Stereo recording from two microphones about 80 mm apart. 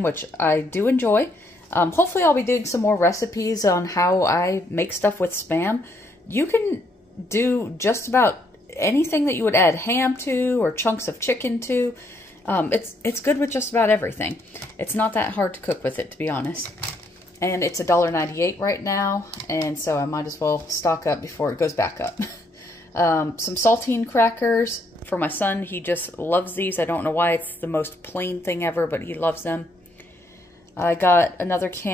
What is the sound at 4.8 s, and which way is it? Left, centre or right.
A woman's voice, left.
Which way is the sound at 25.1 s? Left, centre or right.
Left.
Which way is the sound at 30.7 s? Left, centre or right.
Left.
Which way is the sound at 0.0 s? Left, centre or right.
Left.